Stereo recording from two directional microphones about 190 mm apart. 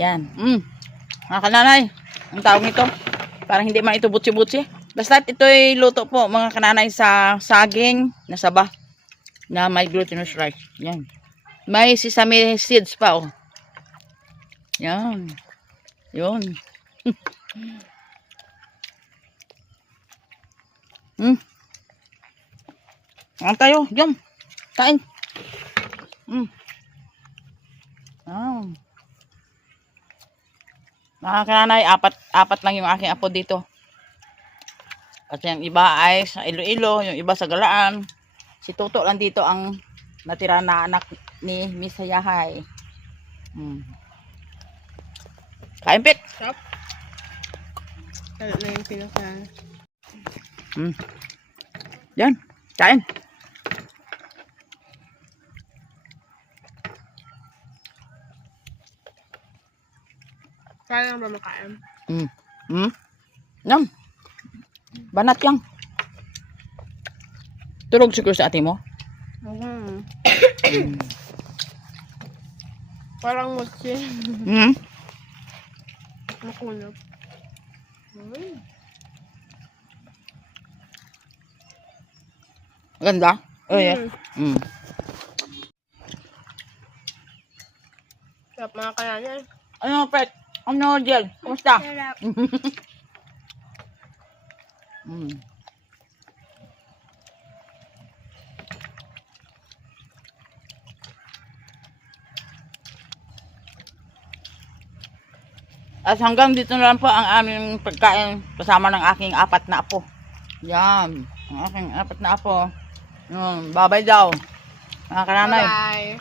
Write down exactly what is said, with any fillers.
Yan. Mm. Mga kananay, ang tawag nito. Parang hindi man ito butsi-butsi. Basta ito'y luto po mga kananay sa saging na saba na may glutinous rice. Yan. May sesame seeds pa oh. Yan. Yun. Hmm. Ang tayo, jom. Kain. Hmm. Ah. Mga kananay, apat, apat lang yung aking apo dito. Kasi yung iba ay sa Iloilo, yung iba sa Galaan. Si Toto lang dito ang natira na anak ni Miss Hayahay. Hmm. Kain, Pit. Stop. Kaya na yung pinaka. Hmm. Yan. Kain. Kaya ba makain? Hmm. Hmm. Nam. Banat yang. Tulog siguro sa ate mo? Uh-huh. Mm. Parang mutsi. Hmm. Makunap. Hmm. Ganda? Oh, yeah. Mm. Sarap mga kaya niya. Ano, Pet? Ano, Jill? Kumusta? Sarap. mm. At hanggang dito na lang po ang aming pagkain kasama ng aking apat na apo. Yan. Ang aking apat na apo. Yun. Bye-bye daw. Mga kananay. Bye-bye.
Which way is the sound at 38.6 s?
15° right (ahead or behind).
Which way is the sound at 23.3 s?
15° left (ahead or behind).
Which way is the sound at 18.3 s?
15° left (ahead or behind).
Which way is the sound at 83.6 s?
10° left (ahead or behind).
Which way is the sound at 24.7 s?
25° left (ahead or behind).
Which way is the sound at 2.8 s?
20° left (ahead or behind).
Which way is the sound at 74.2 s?
10° left (ahead or behind).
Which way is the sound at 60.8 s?
65° left (ahead or behind).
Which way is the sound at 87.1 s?
10° left (ahead or behind).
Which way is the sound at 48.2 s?
65° left (ahead or behind).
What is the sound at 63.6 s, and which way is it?
Dog, 10° left (ahead or behind).